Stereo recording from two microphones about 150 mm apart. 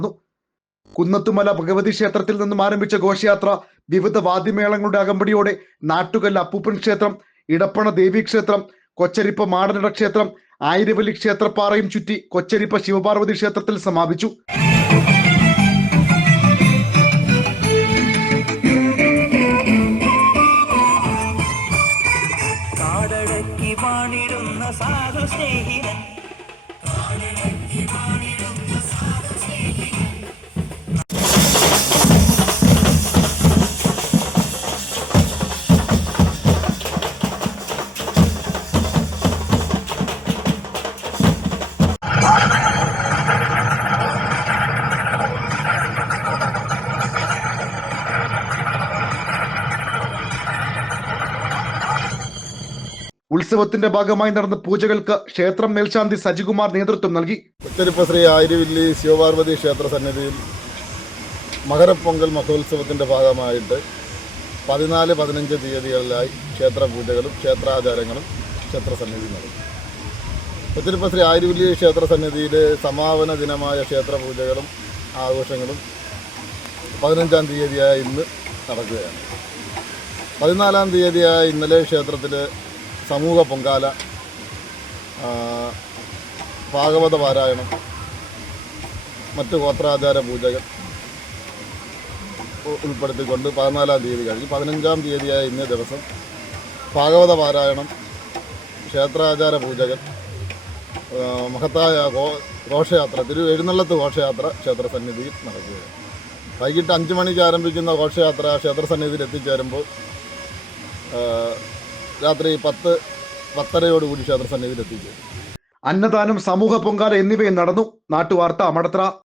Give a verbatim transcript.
കുന്നത്തുമല ഭഗവതി ക്ഷേത്രത്തിൽ നിന്നും ആരംഭിച്ച ഘോഷയാത്ര വിവിധ വാദ്യമേളങ്ങളുടെ അകമ്പടിയോടെ നാട്ടുകല്ല് അപ്പൂപ്പൻ ക്ഷേത്രം, ഇടപ്പണ ദേവീക്ഷേത്രം, കൊച്ചരിപ്പ മാടനട ക്ഷേത്രം, ആയിരവല്ലി ക്ഷേത്രപ്പാറയും ചുറ്റി കൊച്ചരിപ്പ ശിവപാർവതി ക്ഷേത്രത്തിൽ സമാപിച്ചു. ഉത്സവത്തിന്റെ ഭാഗമായി നടന്ന പൂജകൾക്ക് ക്ഷേത്രം മേൽശാന്തി സജികുമാർ നേതൃത്വം നൽകി. കൊച്ചരിപ്പ ശ്രീ ആയിരവല്ലി ശിവപാർവതി ക്ഷേത്ര സന്നിധിയിൽ മകരപ്പൊങ്കൽ മഹോത്സവത്തിന്റെ ഭാഗമായിട്ട് പതിനാല് പതിനഞ്ച് തീയതികളിലായി ക്ഷേത്ര പൂജകളും ക്ഷേത്രാചാരങ്ങളും ക്ഷേത്ര സന്നിധി നടന്നു. കൊച്ചരിപ്പ ശ്രീ ആയിരവല്ലി ക്ഷേത്ര സന്നിധിയിലെ സമാപന ദിനമായ ക്ഷേത്ര പൂജകളും ആഘോഷങ്ങളും പതിനഞ്ചാം തീയതിയായ ഇന്ന് നടക്കുകയാണ്. പതിനാലാം തീയതിയായ ഇന്നലെ ക്ഷേത്രത്തിൽ സമൂഹ പൊങ്കാല, ഭാഗവത പാരായണം, മറ്റ് ഗോത്രാചാര പൂജകൾ ഉൾപ്പെടുത്തിക്കൊണ്ട് പതിനാലാം തീയതി കഴിഞ്ഞ് പതിനഞ്ചാം തീയതിയായ ഇന്നേ ദിവസം ഭാഗവത പാരായണം, ക്ഷേത്രാചാര പൂജകൾ, മഹത്തായ ഘോഷയാത്ര, തിരു എഴുന്നള്ളത്ത് ഘോഷയാത്ര ക്ഷേത്ര സന്നിധിയിൽ നടക്കുകയാണ്. വൈകിട്ട് അഞ്ച് മണിക്ക് ആരംഭിക്കുന്ന ഘോഷയാത്ര ക്ഷേത്ര സന്നിധിയിൽ എത്തിച്ചേരുമ്പോൾ രാത്രി പത്ത് പത്തരയോടുകൂടി ക്ഷേത്ര സന്നിധിയിൽ എത്തിച്ചേരും. അന്നദാനം, സമൂഹ പൊങ്കാല എന്നിവയും നടന്നു. നാട്ടുവാർത്ത മടത്തറ.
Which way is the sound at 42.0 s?
5° left (ahead or behind).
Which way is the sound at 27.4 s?
45° left (ahead or behind).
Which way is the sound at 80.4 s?
25° left (ahead or behind).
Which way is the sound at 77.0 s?
30° left (ahead or behind).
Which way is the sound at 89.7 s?
25° left (ahead or behind).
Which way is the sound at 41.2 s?
20° left (ahead or behind).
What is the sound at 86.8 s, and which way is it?
Speech, 25° left (ahead or behind).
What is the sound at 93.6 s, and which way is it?
Speech, 25° left (ahead or behind).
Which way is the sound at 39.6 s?
25° right (ahead or behind).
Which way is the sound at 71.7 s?
25° left (ahead or behind).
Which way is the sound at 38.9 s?
Centre (ahead or behind).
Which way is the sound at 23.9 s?
45° left (ahead or behind).